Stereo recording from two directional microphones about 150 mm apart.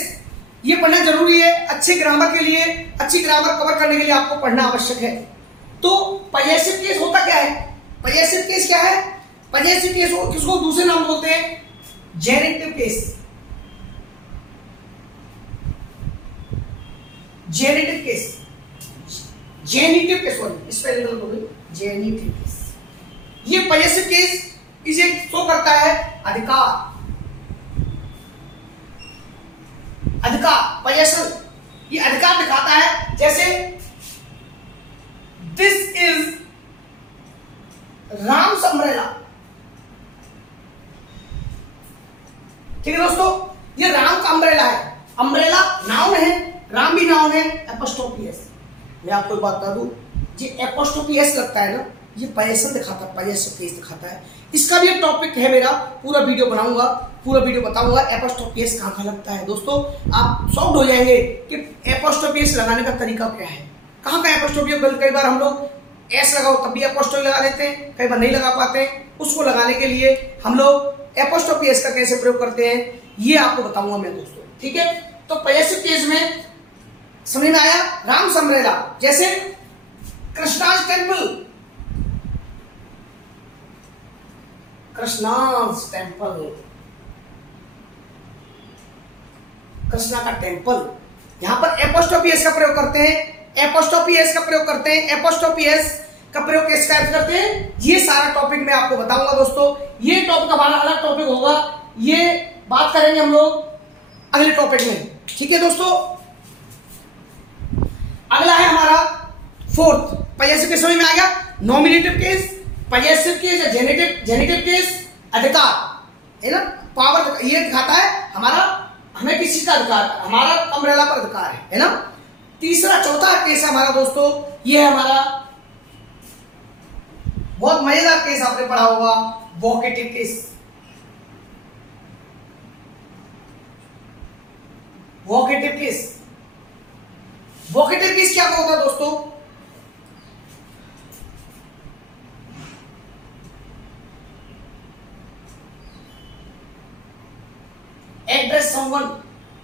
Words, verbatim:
ये पढ़ना जरूरी है। अच्छे ग्रामर के लिए, अच्छी ग्रामर कवर करने के लिए आपको पढ़ना आवश्यक है। तो पजेसिव केस होता क्या है? पजेसिव केस क्या है? पजेसिव केस किसको दूसरे नाम बोलते हैं? Generative case. Generative case, generative case, sorry spelling गलत हो गई, जेनेटिव केस। ये पजेसिव केस इसे शो करता है अधिकार, अधिकार, पजेशन, ये अधिकार दिखाता है। जैसे दिस इज राम्स अम्ब्रेला, ठीक है दोस्तों, ये राम का अम्ब्रेला है। अम्ब्रेला नाउन है, राम भी नाउन है, एपोस्ट्रोफी एस। मैं आपको एक बात बता दूं, ये एपोस्ट्रोफी एस लगता है ना, ये पजेशन दिखाता है, पजेसिव केस दिखाता है। इसका भी एक टॉपिक है मेरा, पूरा वीडियो बनाऊंगा, पूरा वीडियो बताऊंगा एपोस्ट्रोफी एस कहां कहां लगता है। दोस्तों आप शॉक्ड हो जाएंगे कि एपोस्ट्रोफी एस लगाने का तरीका क्या है, कहां का एपोस्ट्रोफी। कई बार हम लोग एस लगाओ तब भी एपोस्ट्रोफी लगा लेते हैं, कई बार नहीं लगा पाते। उसको लगाने के लिए हम लोग एपोस्ट्रोफी एस का कैसे प्रयोग करते हैं ये आपको बताऊंगा मैं दोस्तों, ठीक है। तो पजेसिव केस में समझ में आया, राम अम्ब्रेला। जैसे कृष्णाज टेम्पल, कृष्णाज टेम्पल, कृष्णा का टेम्पल, यहां पर एपोस्ट्रोफी एस का प्रयोग करते हैं। एपोस्ट्रोफी एस का प्रयोग करते हैं, एपोस्ट्रोफी एस का प्रयोग कैसे करते हैं ये सारा टॉपिक मैं आपको बताऊंगा दोस्तों। ये टॉपिक हमारा अलग टॉपिक होगा, ये बात करेंगे हम लोग अगले टॉपिक में, ठीक है दोस्तों। अगला है हमारा फोर्थ, पजेसिव केस समझ में आ गया। नॉमिनेटिव केस, पजेसिव केस या जेनेटिव, जेनेटिव केस अधिकार है ना, पावर, ये दिखाता है हमारा, हमें किसी का अधिकार, हमारा अम्ब्रेला पर अधिकार है, है ना। तीसरा चौथा केस हमारा दोस्तों, ये है हमारा बहुत मजेदार केस, आपने पढ़ा होगा, vocative case. Vocative case, vocative case क्या होता है दोस्तों? Address someone,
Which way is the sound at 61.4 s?
15° right (ahead or behind).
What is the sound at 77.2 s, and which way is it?
A woman's voice, 25° right (ahead or behind).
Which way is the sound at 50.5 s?
30° right (ahead or behind).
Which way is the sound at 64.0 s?
10° right (ahead or behind).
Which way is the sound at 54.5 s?
30° right (ahead or behind).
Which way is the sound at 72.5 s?
5° right (ahead or behind).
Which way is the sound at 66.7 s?
10° right (ahead or behind).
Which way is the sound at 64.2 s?
10° right (ahead or behind).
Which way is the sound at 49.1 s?
10° right (ahead or behind).